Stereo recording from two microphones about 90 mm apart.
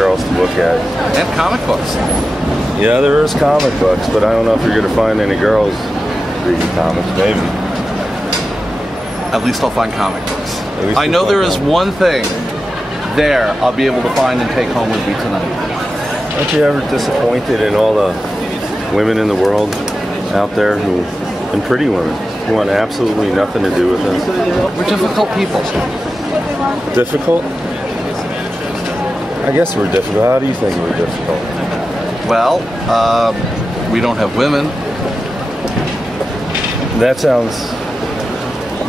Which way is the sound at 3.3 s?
Centre (ahead or behind).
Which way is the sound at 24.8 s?
5° right (ahead or behind).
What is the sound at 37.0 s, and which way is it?
Speech, centre (ahead or behind).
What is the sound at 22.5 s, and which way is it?
Speech, centre (ahead or behind).